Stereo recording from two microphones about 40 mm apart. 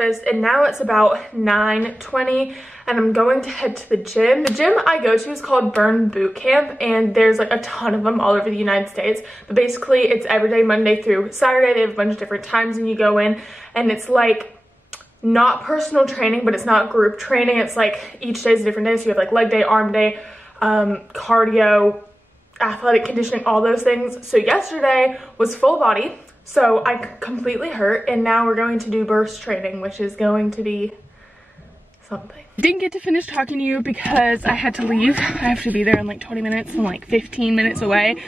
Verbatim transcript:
And now it's about nine twenty and I'm going to head to the gym. The gym I go to is called Burn Boot Camp, and there's like a ton of them all over the United States. But basically it's every day, Monday through Saturday. They have a bunch of different times and you go in, and it's like not personal training, but it's not group training. It's like each day is a different day. So you have like leg day, arm day, um, cardio, athletic conditioning, all those things. So yesterday was full body. So I completely hurt, and now we're going to do burst training, which is going to be something. Didn't get to finish talking to you because I had to leave. I have to be there in like twenty minutes. I'm like fifteen minutes away.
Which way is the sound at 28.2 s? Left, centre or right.
Centre.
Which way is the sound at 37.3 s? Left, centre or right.
Right.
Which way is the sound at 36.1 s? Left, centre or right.
Right.